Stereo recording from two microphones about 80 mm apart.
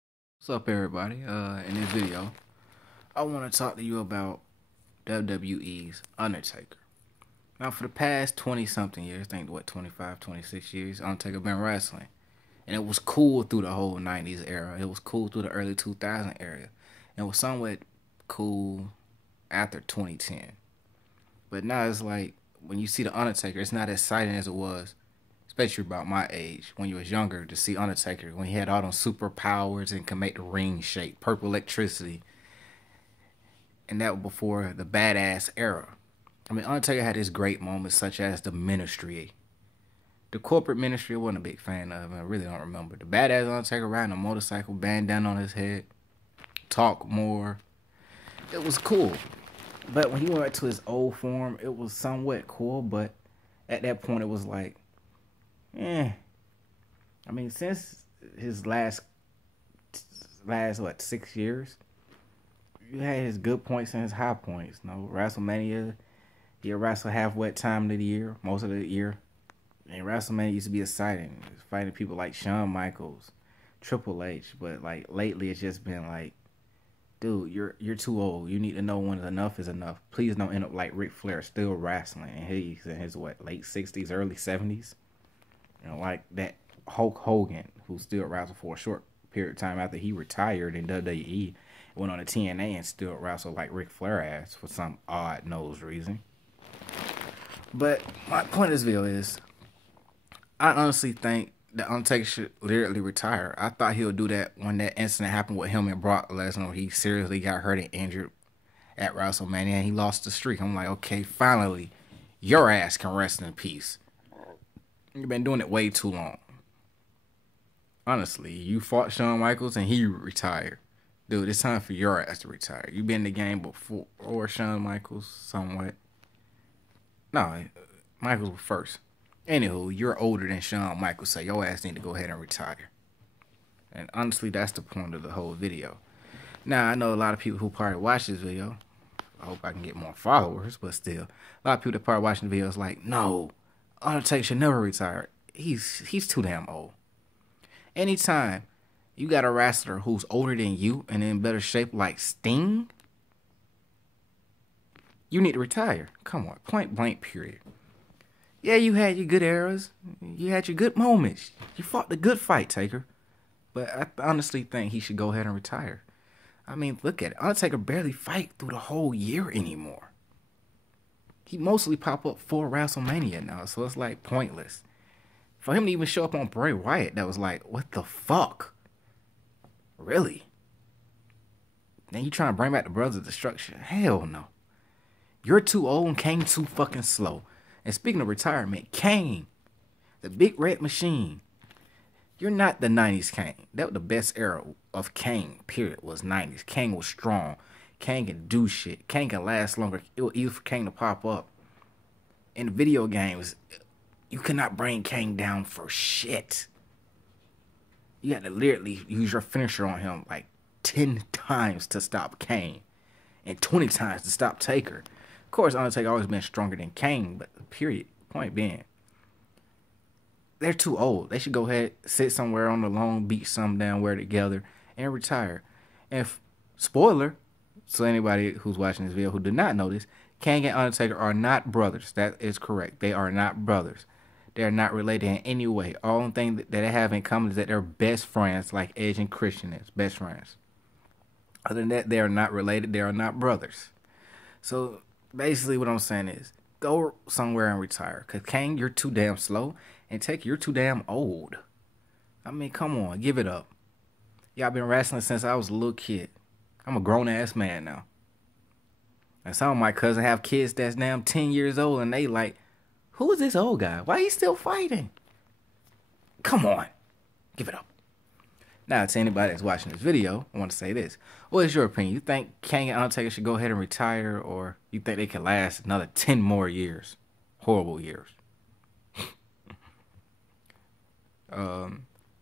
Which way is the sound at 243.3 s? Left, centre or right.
Right.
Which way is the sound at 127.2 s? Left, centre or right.
Right.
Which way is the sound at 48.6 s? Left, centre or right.
Right.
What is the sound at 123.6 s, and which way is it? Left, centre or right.
Speech, right.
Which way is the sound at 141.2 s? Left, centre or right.
Centre.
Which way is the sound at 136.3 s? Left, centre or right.
Right.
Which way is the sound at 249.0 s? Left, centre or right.
Centre.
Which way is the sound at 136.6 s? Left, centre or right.
Centre.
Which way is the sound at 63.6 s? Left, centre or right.
Centre.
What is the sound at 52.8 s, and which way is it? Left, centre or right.
Speech, centre.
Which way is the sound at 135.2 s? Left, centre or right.
Right.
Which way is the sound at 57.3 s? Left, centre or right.
Centre.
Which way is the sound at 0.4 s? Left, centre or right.
Right.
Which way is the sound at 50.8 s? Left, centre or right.
Centre.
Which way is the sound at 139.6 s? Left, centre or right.
Right.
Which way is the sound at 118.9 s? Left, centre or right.
Right.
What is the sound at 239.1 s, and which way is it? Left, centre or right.
Speech, right.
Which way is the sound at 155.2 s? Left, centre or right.
Right.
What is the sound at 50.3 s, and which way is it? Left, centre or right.
Speech, centre.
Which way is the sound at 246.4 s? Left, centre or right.
Right.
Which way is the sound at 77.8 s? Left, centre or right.
Centre.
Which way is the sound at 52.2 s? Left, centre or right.
Centre.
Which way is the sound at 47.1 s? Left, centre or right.
Centre.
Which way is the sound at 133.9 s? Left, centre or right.
Centre.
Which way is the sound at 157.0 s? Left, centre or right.
Centre.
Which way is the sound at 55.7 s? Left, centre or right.
Centre.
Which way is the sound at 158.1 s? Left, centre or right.
Centre.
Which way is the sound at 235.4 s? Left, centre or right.
Centre.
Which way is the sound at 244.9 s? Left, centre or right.
Centre.